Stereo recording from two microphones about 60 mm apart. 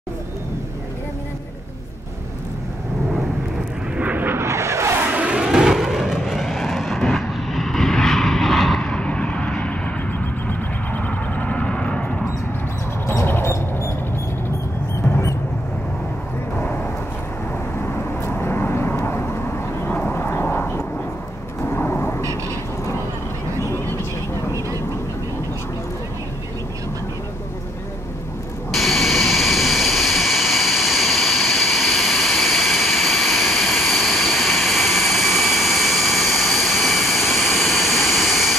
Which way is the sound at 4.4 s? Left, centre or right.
Right.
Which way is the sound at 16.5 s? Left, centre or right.
Left.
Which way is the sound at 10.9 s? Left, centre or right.
Left.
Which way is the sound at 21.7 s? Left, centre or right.
Left.